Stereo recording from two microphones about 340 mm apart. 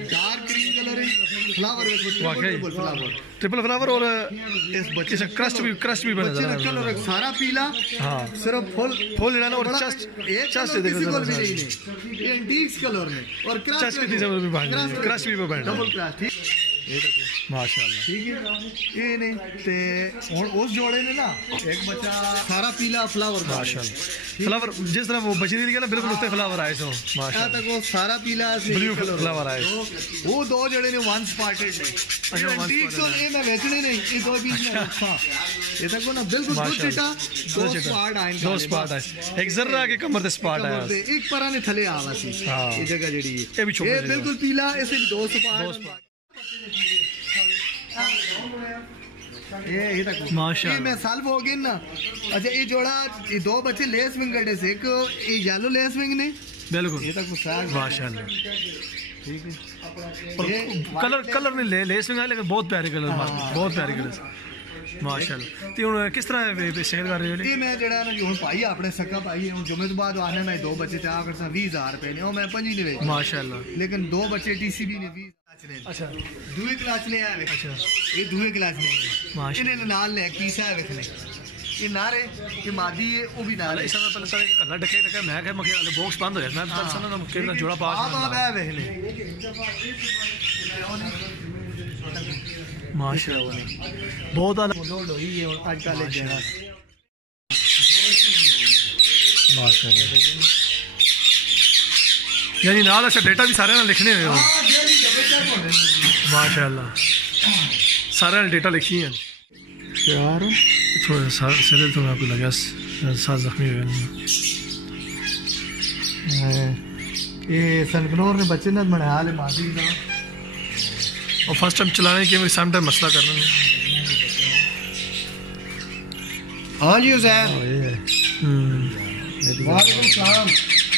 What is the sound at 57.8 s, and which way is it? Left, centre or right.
A man's voice, centre.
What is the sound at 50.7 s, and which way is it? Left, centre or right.
A man's voice, left.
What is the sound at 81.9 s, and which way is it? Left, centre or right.
Speech, centre.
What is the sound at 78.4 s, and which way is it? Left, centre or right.
A man's voice, left.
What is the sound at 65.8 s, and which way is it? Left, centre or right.
Speech, centre.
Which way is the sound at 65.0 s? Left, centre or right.
Centre.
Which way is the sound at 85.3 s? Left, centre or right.
Centre.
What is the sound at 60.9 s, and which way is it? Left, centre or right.
A man's voice, centre.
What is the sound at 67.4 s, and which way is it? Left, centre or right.
A man's voice, left.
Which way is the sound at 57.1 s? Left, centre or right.
Left.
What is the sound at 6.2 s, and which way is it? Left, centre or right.
Speech, centre.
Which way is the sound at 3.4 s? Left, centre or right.
Centre.